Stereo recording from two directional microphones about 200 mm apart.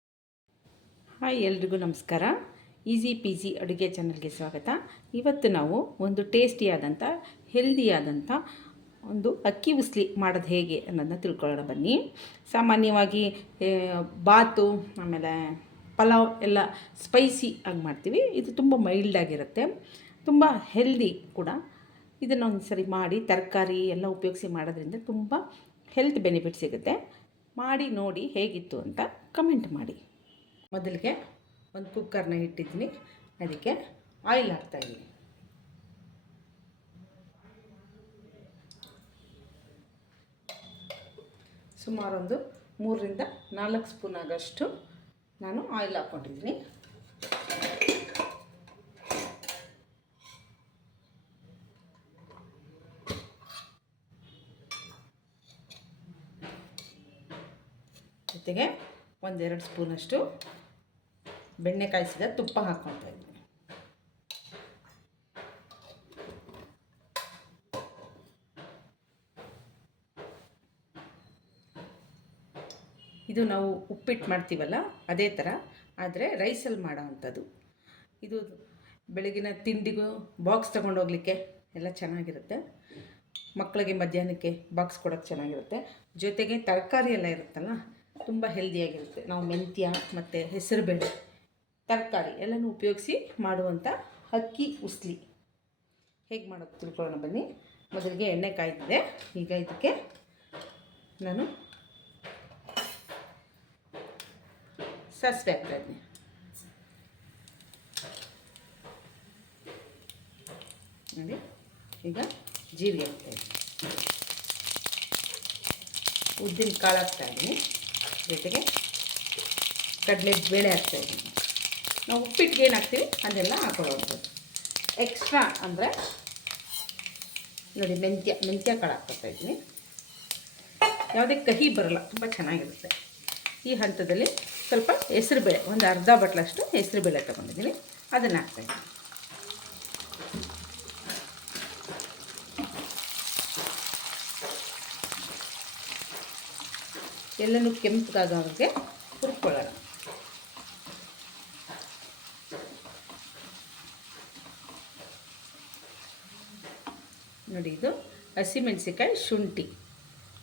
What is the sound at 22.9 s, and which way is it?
A woman's voice, 30° left (ahead or behind).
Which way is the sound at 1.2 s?
30° left (ahead or behind).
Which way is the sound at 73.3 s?
45° left (ahead or behind).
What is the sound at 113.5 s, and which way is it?
Crumpling, 10° right (ahead or behind).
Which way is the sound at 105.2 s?
60° left (ahead or behind).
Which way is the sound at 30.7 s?
50° left (ahead or behind).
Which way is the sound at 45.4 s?
20° left (ahead or behind).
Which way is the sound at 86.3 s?
45° left (ahead or behind).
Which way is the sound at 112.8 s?
55° left (ahead or behind).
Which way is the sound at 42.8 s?
Centre (ahead or behind).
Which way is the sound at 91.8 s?
35° left (ahead or behind).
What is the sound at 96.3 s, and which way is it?
A woman's voice, 25° left (ahead or behind).